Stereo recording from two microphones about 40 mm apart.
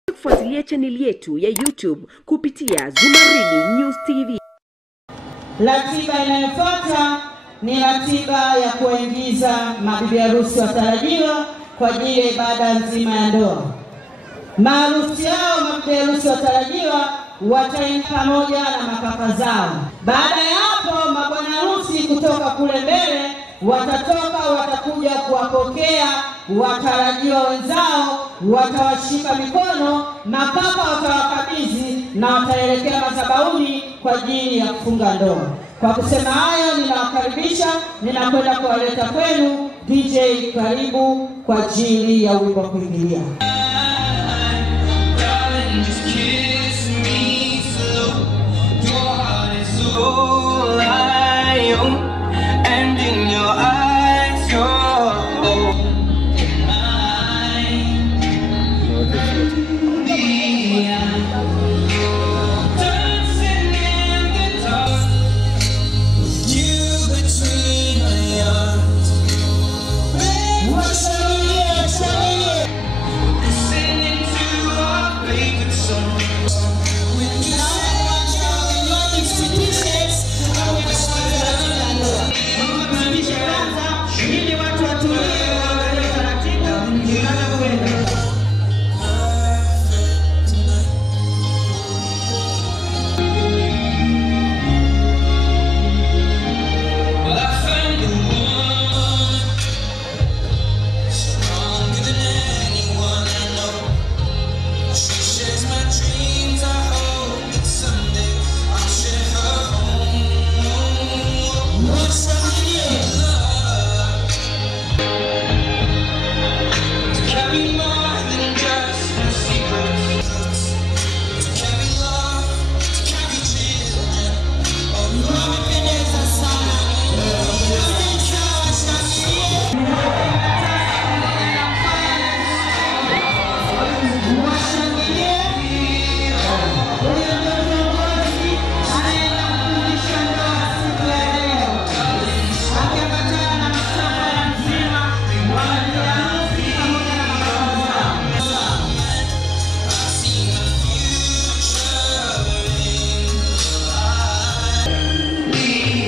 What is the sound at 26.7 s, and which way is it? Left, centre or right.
A woman's voice, centre.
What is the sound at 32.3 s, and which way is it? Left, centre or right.
A woman's voice, centre.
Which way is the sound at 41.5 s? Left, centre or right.
Left.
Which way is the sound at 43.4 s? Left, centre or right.
Centre.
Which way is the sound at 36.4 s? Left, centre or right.
Centre.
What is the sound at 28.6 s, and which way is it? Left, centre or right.
A woman's voice, centre.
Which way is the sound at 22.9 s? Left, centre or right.
Centre.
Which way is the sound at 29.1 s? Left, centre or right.
Left.